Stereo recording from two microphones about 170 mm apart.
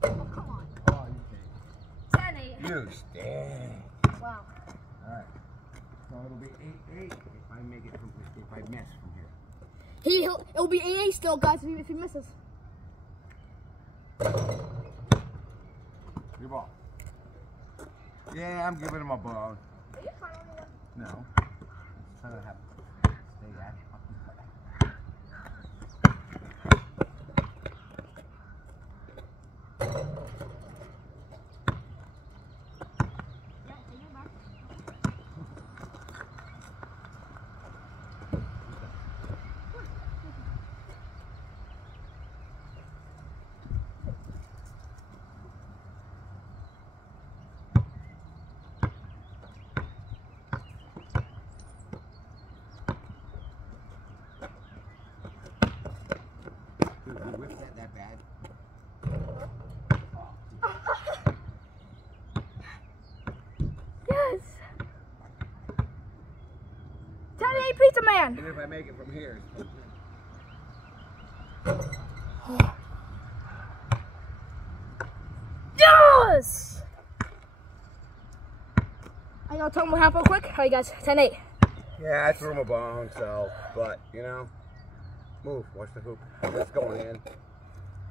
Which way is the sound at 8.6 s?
15° left (ahead or behind).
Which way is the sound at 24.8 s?
15° left (ahead or behind).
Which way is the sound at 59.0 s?
25° right (ahead or behind).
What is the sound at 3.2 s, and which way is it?
Speech, 10° right (ahead or behind).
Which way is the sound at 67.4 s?
10° left (ahead or behind).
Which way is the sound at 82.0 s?
5° right (ahead or behind).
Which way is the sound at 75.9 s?
Centre (ahead or behind).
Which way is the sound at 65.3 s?
10° right (ahead or behind).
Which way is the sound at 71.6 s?
30° right (ahead or behind).